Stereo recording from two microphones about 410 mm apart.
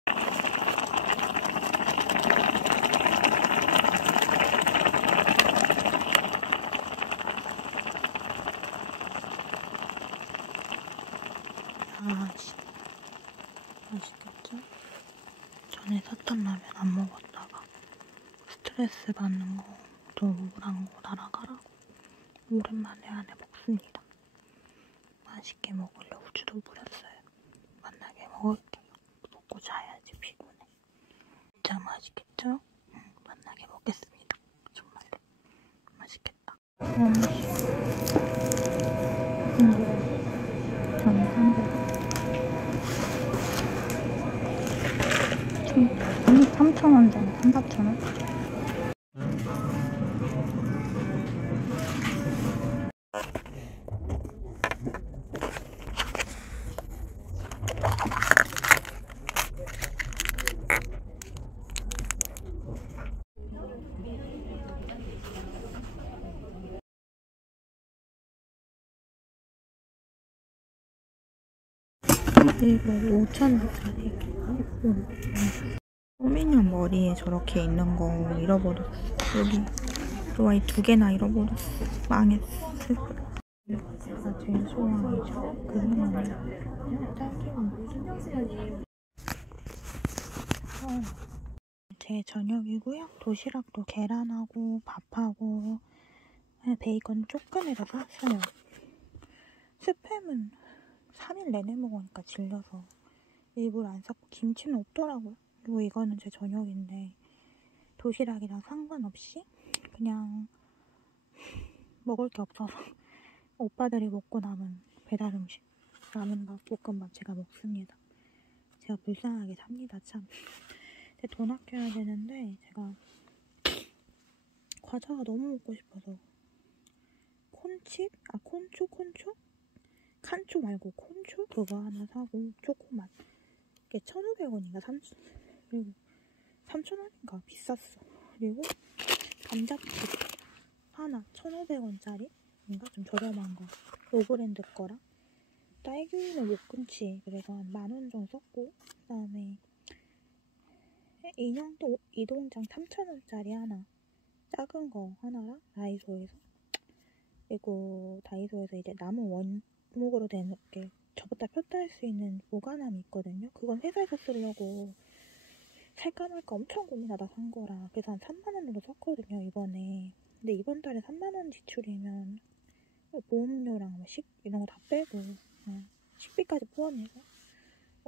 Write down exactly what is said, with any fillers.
맛있겠죠? 전에 샀던 라면 안 먹었다가 스트레스 받는 거 좀 우울한 거 날아가라고 오랜만에 안에 먹습니다. 맛있게 먹으려 우주도 부렸어요. 만나게 먹을게요. 먹고 자야지 피곤해. 진짜 맛있겠죠? 응, 만나게 먹겠습니다. 정말로 맛있겠다. 음. 음. 감사합니다. 삼천 원짜리 삼, 사천 원? 이거 오천 원짜리 소민형 머리에 저렇게 있는 거 잃어버렸어. 여기 로아이 두 개나 잃어버렸어. 망했어. 제가 제일 좋아하죠. 그거는 딸기맛. 제 저녁이고요. 도시락도 계란하고 밥하고 베이컨 조금이라도 샀어요. 스팸은 삼 일 내내 먹으니까 질려서 일부러 안 샀고 김치는 없더라고요. 그리고 이거는 제 저녁인데 도시락이랑 상관없이 그냥 먹을 게 없어서 오빠들이 먹고 남은 배달 음식 라면밥, 볶음밥 제가 먹습니다. 제가 불쌍하게 삽니다 참. 근데 돈 아껴야 되는데 제가 과자가 너무 먹고 싶어서 콘칩? 아 콘초? 콘초? 칸초 말고 콘초? 그거 하나 사고 초코맛 이게 천오백 원인가 삼천 원 그리고 삼천 원인가 비쌌어. 그리고 감자칩 하나 천오백 원짜리 인가 좀 저렴한 거 로브랜드 거랑 딸기우유는 못 끊지. 그래서 한 만 원 정도 썼고 그 다음에 인형도 이동장 삼천 원짜리 하나 작은 거 하나랑 다이소에서 그리고 다이소에서 이제 남은 원목으로 된 이렇게 접었다 폈다 할 수 있는 보관함이 있거든요. 그건 회사에서 쓰려고 살까 말까 엄청 고민하다 산 거라 그래서 한 삼만 원 정도 썼거든요 이번에. 근데 이번 달에 삼만 원 지출이면 보험료랑 식 이런 거 다 빼고 식비까지 포함해서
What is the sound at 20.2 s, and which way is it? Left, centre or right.
Whispering, centre.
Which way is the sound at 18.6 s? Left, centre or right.
Centre.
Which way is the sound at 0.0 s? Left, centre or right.
Centre.